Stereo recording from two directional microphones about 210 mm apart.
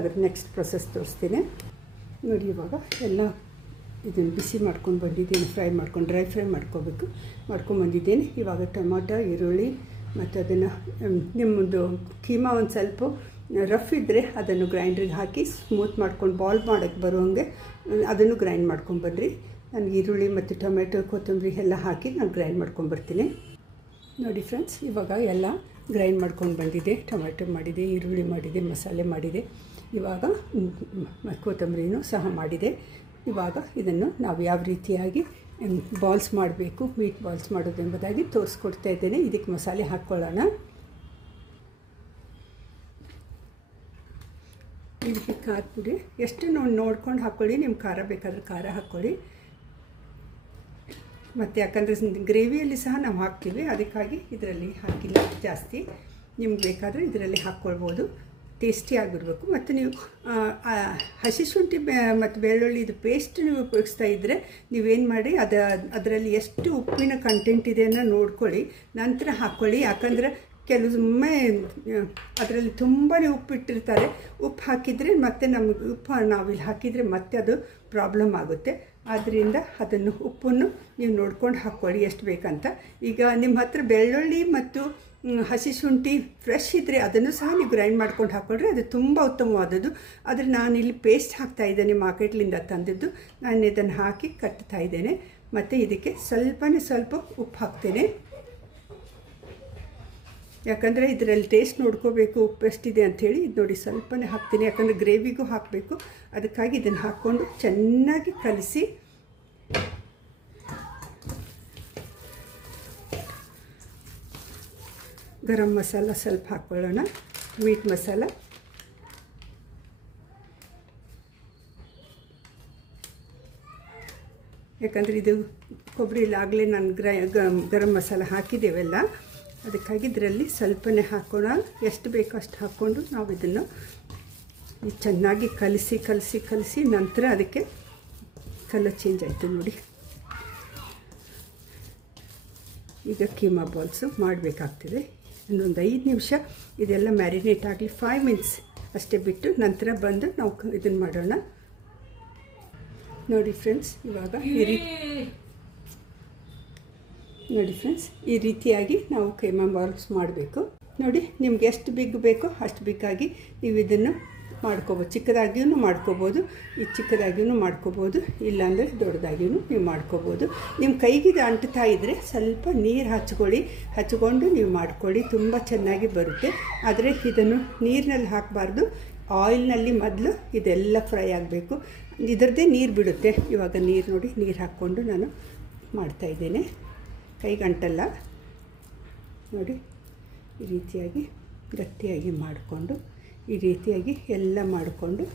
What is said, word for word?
ಅದರ next process ತೋರಿಸ್ತೀನಿ ನೋಡಿ. ಇವಾಗ ಎಲ್ಲ ಇದನ್ನು ಬಿಸಿ ಮಾಡ್ಕೊಂಡು ಬಂದಿದ್ದೀನಿ, ಫ್ರೈ ಮಾಡ್ಕೊಂಡು ಡ್ರೈ ಫ್ರೈ ಮಾಡ್ಕೋಬೇಕು ಮಾಡ್ಕೊಂಡ್ಬಂದಿದ್ದೀನಿ. ಇವಾಗ ಟೊಮಾಟೊ, ಈರುಳ್ಳಿ ಮತ್ತು ಅದನ್ನು ನಿಮ್ಮದು ಕೀಮಾ ಒಂದು ಸ್ವಲ್ಪ ರಫ್ ಇದ್ದರೆ ಅದನ್ನು ಗ್ರೈಂಡ್ರಿಗೆ ಹಾಕಿ ಸ್ಮೂತ್ ಮಾಡ್ಕೊಂಡು ಬಾಲ್ ಮಾಡೋಕ್ಕೆ ಬರುವಂಗೆ ಅದನ್ನು ಗ್ರೈಂಡ್ ಮಾಡ್ಕೊಂಬರ್ರಿ. ನಾನು ಈರುಳ್ಳಿ ಮತ್ತು ಟೊಮೆಟೊ, ಕೊತ್ತಂಬರಿ ಎಲ್ಲ ಹಾಕಿ ನಾನು ಗ್ರೈಂಡ್ ಮಾಡ್ಕೊಂಬರ್ತೀನಿ ನೋಡಿ ಫ್ರೆಂಡ್ಸ್. ಇವಾಗ ಎಲ್ಲ ಗ್ರೈಂಡ್ ಮಾಡ್ಕೊಂಡು ಬಂದಿದೆ, ಟೊಮೆಟೊ ಮಾಡಿದೆ, ಈರುಳ್ಳಿ ಮಾಡಿದೆ, ಮಸಾಲೆ ಮಾಡಿದೆ, ಇವಾಗ ಕೊತ್ತಂಬರಿನೂ ಸಹ ಮಾಡಿದೆ. ಇವಾಗ ಇದನ್ನು ನಾವು ಯಾವ ರೀತಿಯಾಗಿ ಬಾಲ್ಸ್ ಮಾಡಬೇಕು, ಮೀಟ್ ಬಾಲ್ಸ್ ಮಾಡೋದು ಎಂಬುದಾಗಿ ತೋರಿಸ್ಕೊಡ್ತಾ ಇದ್ದೇನೆ. ಇದಕ್ಕೆ ಮಸಾಲೆ ಹಾಕ್ಕೊಳ್ಳೋಣ. ಇದಕ್ಕೆ ಖಾರ ಪುಡಿ ಎಷ್ಟು ನೋಡಿ ನೋಡ್ಕೊಂಡು ಹಾಕ್ಕೊಳ್ಳಿ, ನಿಮ್ಮ ಖಾರ ಬೇಕಾದರೆ ಖಾರ ಹಾಕ್ಕೊಳ್ಳಿ. ಮತ್ತು ಯಾಕಂದರೆ ಗ್ರೇವಿಯಲ್ಲಿ ಸಹ ನಾವು ಹಾಕ್ತೀವಿ, ಅದಕ್ಕಾಗಿ ಇದರಲ್ಲಿ ಹಾಕಿಲ್ಲ ಜಾಸ್ತಿ. ನಿಮ್ಗೆ ಬೇಕಾದರೆ ಇದರಲ್ಲಿ ಹಾಕ್ಕೊಳ್ಬೋದು, ಟೇಸ್ಟಿಯಾಗಿರಬೇಕು. ಮತ್ತು ನೀವು ಹಸಿ ಶುಂಠಿ ಮತ್ತು ಬೆಳ್ಳುಳ್ಳಿದು ಪೇಸ್ಟ್ ನೀವು ಉಪಯೋಗಿಸ್ತಾ ಇದ್ದರೆ ನೀವೇನು ಮಾಡಿ ಅದ ಅದರಲ್ಲಿ ಎಷ್ಟು ಉಪ್ಪಿನ ಕಂಟೆಂಟ್ ಇದೆ ಅನ್ನೋ ನೋಡ್ಕೊಳ್ಳಿ, ನಂತರ ಹಾಕ್ಕೊಳ್ಳಿ. ಯಾಕಂದರೆ ಕೆಲವೊಮ್ಮೆ ಅದರಲ್ಲಿ ತುಂಬಾ ಉಪ್ಪಿಟ್ಟಿರ್ತಾರೆ, ಉಪ್ಪು ಹಾಕಿದರೆ ಮತ್ತೆ ನಮಗೆ ಉಪ್ಪು ನಾವಿಲ್ಲಿ ಹಾಕಿದರೆ ಮತ್ತೆ ಅದು ಪ್ರಾಬ್ಲಮ್ ಆಗುತ್ತೆ. ಆದ್ದರಿಂದ ಅದನ್ನು ಉಪ್ಪನ್ನು ನೀವು ನೋಡ್ಕೊಂಡು ಹಾಕ್ಕೊಳ್ಳಿ ಎಷ್ಟು ಬೇಕಂತ. ಈಗ ನಿಮ್ಮ ಹತ್ರ ಬೆಳ್ಳುಳ್ಳಿ ಮತ್ತು ಹಸಿ ಶುಂಠಿ ಫ್ರೆಶ್ ಇದ್ದರೆ ಅದನ್ನು ಸಹ ನೀವು ಗ್ರೈಂಡ್ ಮಾಡ್ಕೊಂಡು ಹಾಕ್ಕೊಂಡ್ರೆ ಅದು ತುಂಬ ಉತ್ತಮವಾದದ್ದು. ಆದರೆ ನಾನಿಲ್ಲಿ ಪೇಸ್ಟ್ ಹಾಕ್ತಾ ಇದ್ದೇನೆ, ಮಾರ್ಕೆಟ್ಲಿಂದ ತಂದಿದ್ದು. ನಾನು ಇದನ್ನು ಹಾಕಿ ಕಟ್ತಾ ಇದ್ದೇನೆ. ಮತ್ತು ಇದಕ್ಕೆ ಸ್ವಲ್ಪನೇ ಸ್ವಲ್ಪ ಉಪ್ಪು ಹಾಕ್ತೇನೆ, ಯಾಕಂದರೆ ಇದರಲ್ಲಿ ಟೇಸ್ಟ್ ನೋಡ್ಕೋಬೇಕು ಉಪ್ಪು ಎಷ್ಟಿದೆ ಅಂಥೇಳಿ. ಇದು ನೋಡಿ ಸ್ವಲ್ಪನೇ ಹಾಕ್ತೀನಿ, ಯಾಕಂದರೆ ಗ್ರೇವಿಗೂ ಹಾಕಬೇಕು. ಅದಕ್ಕಾಗಿ ಇದನ್ನು ಹಾಕ್ಕೊಂಡು ಚೆನ್ನಾಗಿ ಕಲಿಸಿ ಗರಂ ಮಸಾಲ ಸ್ವಲ್ಪ ಹಾಕ್ಕೊಳ್ಳೋಣ, ಮೀಟ್ ಮಸಾಲ, ಯಾಕಂದರೆ ಇದು ಕೊಬ್ಬರಿಲಾಗಲೇ ನಾನು ಗ್ರೈ ಗರಂ ಮಸಾಲ ಹಾಕಿದ್ದೇವೆಲ್ಲ, ಅದಕ್ಕಾಗಿ ಇದರಲ್ಲಿ ಸ್ವಲ್ಪನೇ ಹಾಕೋಣ. ಎಷ್ಟು ಬೇಕೋ ಅಷ್ಟು ಹಾಕ್ಕೊಂಡು ನಾವು ಇದನ್ನು ಚೆನ್ನಾಗಿ ಕಲಿಸಿ ಕಲಿಸಿ ಕಲಿಸಿ ನಂತರ ಅದಕ್ಕೆ ಕಲರ್ ಚೇಂಜ್ ಆಯಿತು ನೋಡಿ. ಈಗ ಕೀಮಾ ಬಾಲ್ಸು ಮಾಡಬೇಕಾಗ್ತದೆ. ಇನ್ನೊಂದು ಐದು ನಿಮಿಷ ಇದೆಲ್ಲ ಮ್ಯಾರಿನೇಟ್ ಆಗಲಿ, ಫೈವ್ ಮಿನಿಟ್ಸ್ ಅಷ್ಟೇ ಬಿಟ್ಟು ನಂತರ ಬಂದು ನಾವು ಇದನ್ನು ಮಾಡೋಣ ನೋಡಿ ಫ್ರೆಂಡ್ಸ್. ಇವಾಗ ಈ ರೀತಿ ನೋಡಿ ಫ್ರೆಂಡ್ಸ್, ಈ ರೀತಿಯಾಗಿ ನಾವು ಕೀಮಾ ಬಾಲ್ಸ್ ಮಾಡಬೇಕು ನೋಡಿ. ನಿಮ್ಗೆ ಎಷ್ಟು ಬಿಗ್ ಬೇಕೋ ಅಷ್ಟು ಬಿಗ್ಗಾಗಿ ನೀವು ಇದನ್ನು ಮಾಡ್ಕೋಬೋದು. ಚಿಕ್ಕದಾಗಿಯೂ ಮಾಡ್ಕೋಬೋದು, ಈ ಚಿಕ್ಕದಾಗಿಯೂ ಮಾಡ್ಕೋಬೋದು, ಇಲ್ಲಾಂದರೆ ದೊಡ್ಡದಾಗಿಯೂ ನೀವು ಮಾಡ್ಕೋಬೋದು. ನಿಮ್ಮ ಕೈಗೆ ಅಂಟುತ್ತಾ ಇದ್ದರೆ ಸ್ವಲ್ಪ ನೀರು ಹಚ್ಕೊಳ್ಳಿ, ಹಚ್ಕೊಂಡು ನೀವು ಮಾಡ್ಕೊಳ್ಳಿ, ತುಂಬ ಚೆನ್ನಾಗಿ ಬರುತ್ತೆ. ಆದರೆ ಇದನ್ನು ನೀರಿನಲ್ಲಿ ಹಾಕಬಾರ್ದು, ಆಯಿಲ್ನಲ್ಲಿ ಮೊದಲು ಇದೆಲ್ಲ ಫ್ರೈ ಆಗಬೇಕು. ಇದರದ್ದೇ ನೀರು ಬಿಡುತ್ತೆ. ಇವಾಗ ನೀರು ನೋಡಿ, ನೀರು ಹಾಕ್ಕೊಂಡು ನಾನು ಮಾಡ್ತಾಯಿದ್ದೇನೆ, ಕೈಗೆ ಅಂಟಲ್ಲ ನೋಡಿ. ಈ ರೀತಿಯಾಗಿ ಗಟ್ಟಿಯಾಗಿ ಮಾಡಿಕೊಂಡು ಈ ರೀತಿಯಾಗಿ ಎಲ್ಲ ಮಾಡಿಕೊಂಡು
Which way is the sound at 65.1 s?
55° right (ahead or behind).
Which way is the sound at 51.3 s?
55° right (ahead or behind).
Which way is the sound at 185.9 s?
30° right (ahead or behind).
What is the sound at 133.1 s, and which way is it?
Speech, 70° right (ahead or behind).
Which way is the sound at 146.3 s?
55° right (ahead or behind).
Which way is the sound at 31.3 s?
10° right (ahead or behind).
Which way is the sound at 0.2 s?
10° right (ahead or behind).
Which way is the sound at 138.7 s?
55° right (ahead or behind).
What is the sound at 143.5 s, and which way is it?
Speech, 55° right (ahead or behind).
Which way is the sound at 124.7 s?
55° right (ahead or behind).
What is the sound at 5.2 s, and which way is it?
A woman's voice, 20° right (ahead or behind).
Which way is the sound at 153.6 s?
45° right (ahead or behind).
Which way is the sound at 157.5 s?
25° right (ahead or behind).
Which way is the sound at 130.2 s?
55° right (ahead or behind).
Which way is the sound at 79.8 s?
50° right (ahead or behind).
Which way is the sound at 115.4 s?
55° right (ahead or behind).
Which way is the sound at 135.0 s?
55° right (ahead or behind).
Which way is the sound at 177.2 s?
35° right (ahead or behind).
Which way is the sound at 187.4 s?
30° right (ahead or behind).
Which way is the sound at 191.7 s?
35° right (ahead or behind).